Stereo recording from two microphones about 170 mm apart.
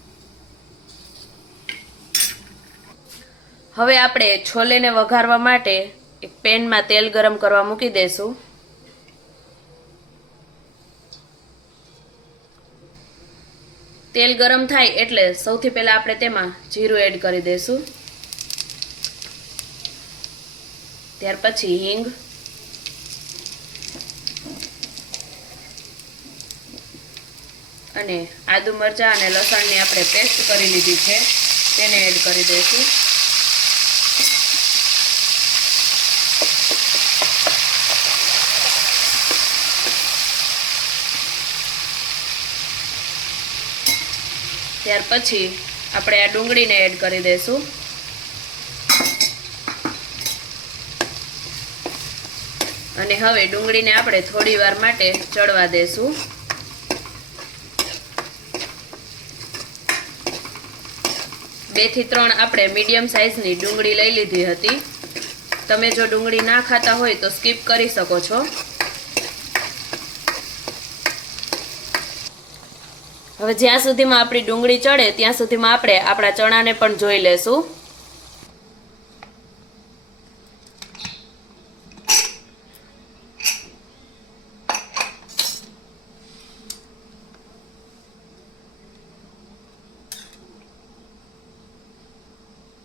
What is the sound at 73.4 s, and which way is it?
A woman's voice, 5° left (ahead or behind).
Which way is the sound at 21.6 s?
50° right (ahead or behind).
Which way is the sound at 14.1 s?
55° right (ahead or behind).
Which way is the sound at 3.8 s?
10° right (ahead or behind).